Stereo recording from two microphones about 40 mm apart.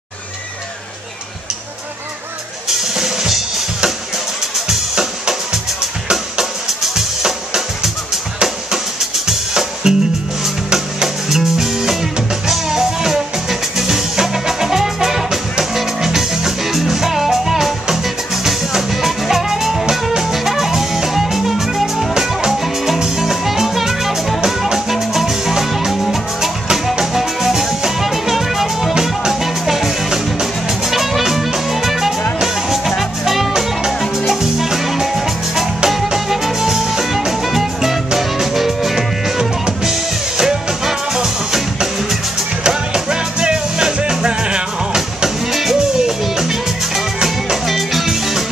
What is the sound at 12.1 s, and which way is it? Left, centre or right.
Music, centre.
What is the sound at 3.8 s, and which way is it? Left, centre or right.
Music, centre.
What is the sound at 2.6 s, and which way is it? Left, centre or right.
Drum kit, centre.